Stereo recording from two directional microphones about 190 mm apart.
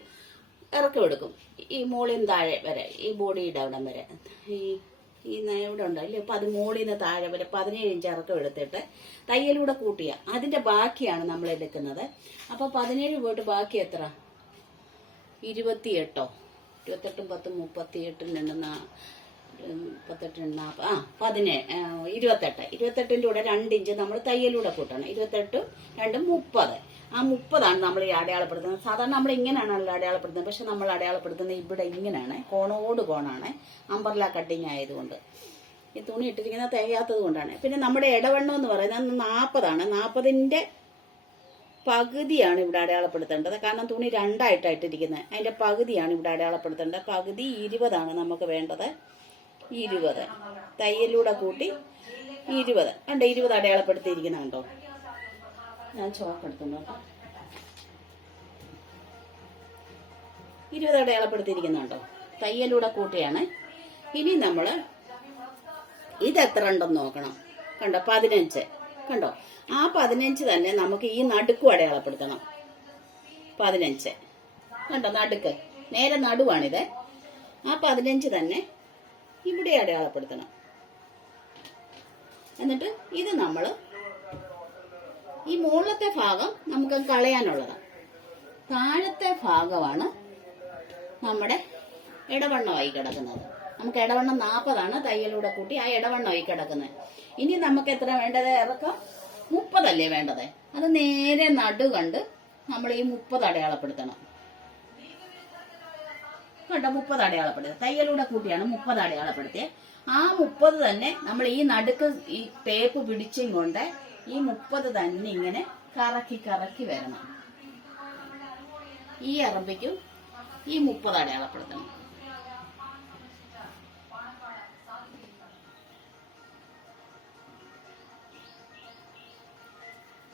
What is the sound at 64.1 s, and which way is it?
A woman's voice, 45° right (ahead or behind).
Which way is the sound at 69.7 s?
40° right (ahead or behind).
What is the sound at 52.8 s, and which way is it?
A woman's voice, 45° right (ahead or behind).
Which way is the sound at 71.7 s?
40° right (ahead or behind).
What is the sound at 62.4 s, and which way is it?
A woman's voice, 40° right (ahead or behind).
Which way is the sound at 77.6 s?
40° right (ahead or behind).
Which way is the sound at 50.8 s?
45° right (ahead or behind).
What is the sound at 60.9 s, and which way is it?
A woman's voice, 45° right (ahead or behind).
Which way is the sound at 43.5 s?
40° right (ahead or behind).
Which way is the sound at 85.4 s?
40° right (ahead or behind).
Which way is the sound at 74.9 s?
30° right (ahead or behind).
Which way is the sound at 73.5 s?
40° right (ahead or behind).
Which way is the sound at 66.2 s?
45° right (ahead or behind).